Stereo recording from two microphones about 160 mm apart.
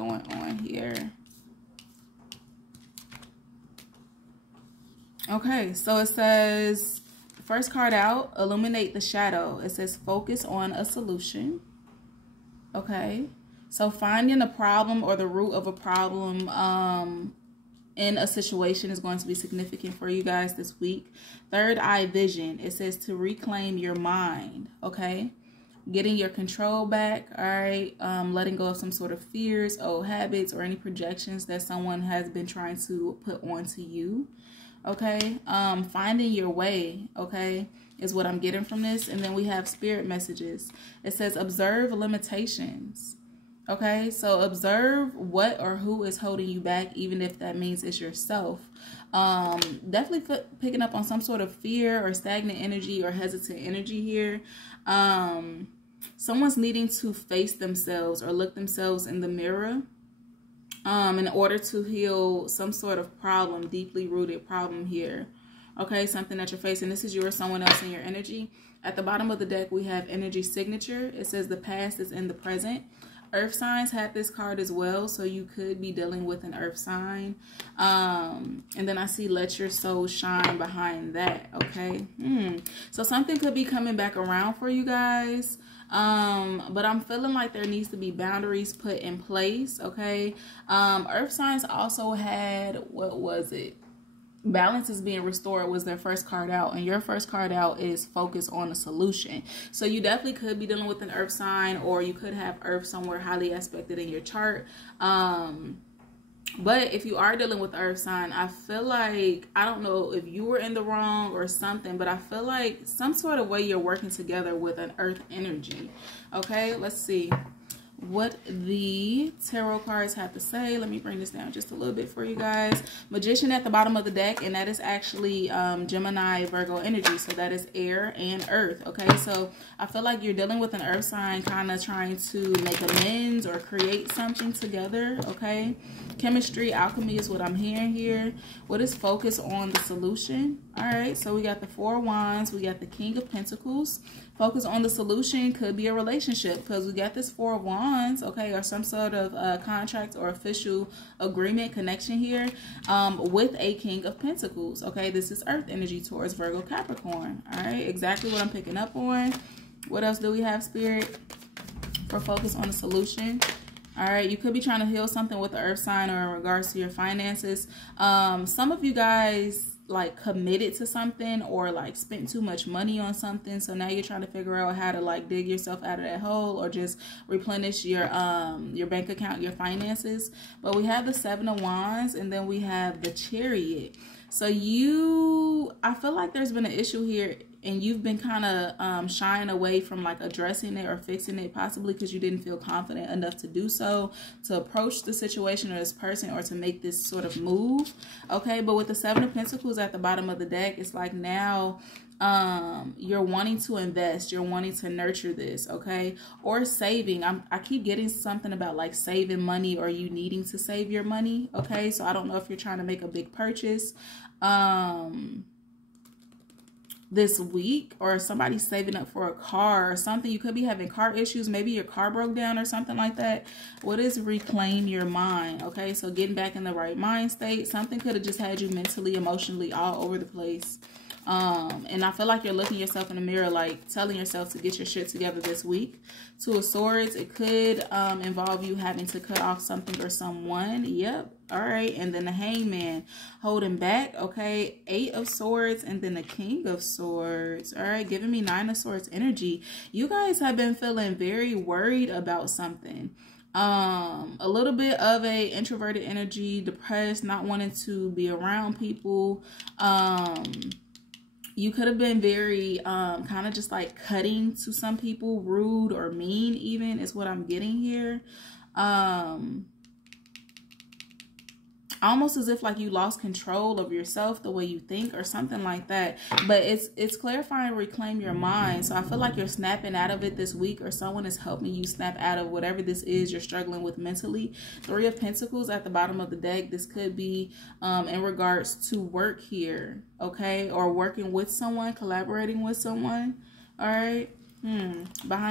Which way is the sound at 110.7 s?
60° right (ahead or behind).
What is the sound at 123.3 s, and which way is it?
Speech, 60° right (ahead or behind).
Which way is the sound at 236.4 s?
55° right (ahead or behind).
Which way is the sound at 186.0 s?
55° right (ahead or behind).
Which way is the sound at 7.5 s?
55° right (ahead or behind).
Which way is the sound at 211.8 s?
55° right (ahead or behind).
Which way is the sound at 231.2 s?
60° right (ahead or behind).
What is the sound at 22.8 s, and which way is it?
Speech, 55° right (ahead or behind).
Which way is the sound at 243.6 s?
55° right (ahead or behind).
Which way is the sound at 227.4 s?
60° right (ahead or behind).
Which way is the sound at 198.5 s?
55° right (ahead or behind).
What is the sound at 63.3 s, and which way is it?
A woman's voice, 50° right (ahead or behind).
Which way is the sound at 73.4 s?
60° right (ahead or behind).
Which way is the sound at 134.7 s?
55° right (ahead or behind).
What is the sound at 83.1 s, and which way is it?
Speech, 60° right (ahead or behind).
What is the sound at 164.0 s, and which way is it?
Speech, 60° right (ahead or behind).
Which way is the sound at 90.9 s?
60° right (ahead or behind).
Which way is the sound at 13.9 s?
55° right (ahead or behind).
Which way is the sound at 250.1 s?
55° right (ahead or behind).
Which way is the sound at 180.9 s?
55° right (ahead or behind).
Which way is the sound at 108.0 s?
60° right (ahead or behind).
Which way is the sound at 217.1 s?
55° right (ahead or behind).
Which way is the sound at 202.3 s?
60° right (ahead or behind).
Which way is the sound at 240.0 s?
55° right (ahead or behind).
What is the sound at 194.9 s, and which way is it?
Speech, 60° right (ahead or behind).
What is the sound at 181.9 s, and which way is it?
Speech, 55° right (ahead or behind).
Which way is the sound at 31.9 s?
65° right (ahead or behind).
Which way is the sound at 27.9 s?
60° right (ahead or behind).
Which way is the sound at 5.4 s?
55° right (ahead or behind).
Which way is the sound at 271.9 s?
55° right (ahead or behind).